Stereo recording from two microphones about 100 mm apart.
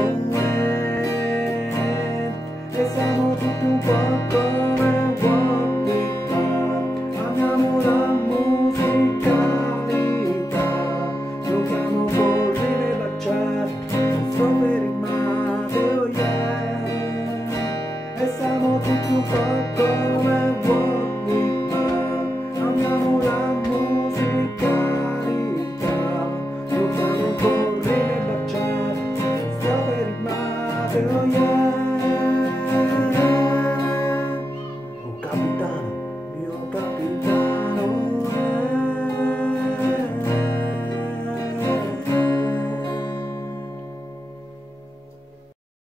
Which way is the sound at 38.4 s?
15° left (ahead or behind).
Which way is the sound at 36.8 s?
25° left (ahead or behind).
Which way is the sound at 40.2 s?
30° left (ahead or behind).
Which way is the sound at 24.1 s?
30° left (ahead or behind).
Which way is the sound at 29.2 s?
30° left (ahead or behind).